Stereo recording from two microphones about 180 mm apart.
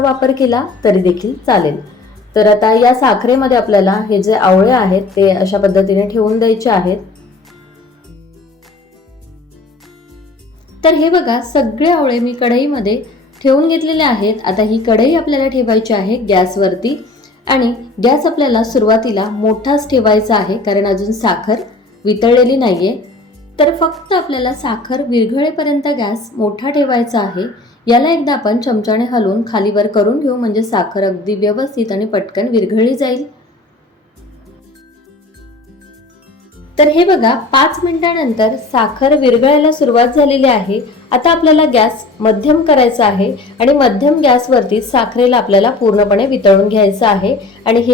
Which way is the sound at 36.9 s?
25° left (ahead or behind).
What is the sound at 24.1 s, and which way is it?
A woman's voice, 25° left (ahead or behind).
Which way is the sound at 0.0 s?
20° left (ahead or behind).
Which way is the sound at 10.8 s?
25° left (ahead or behind).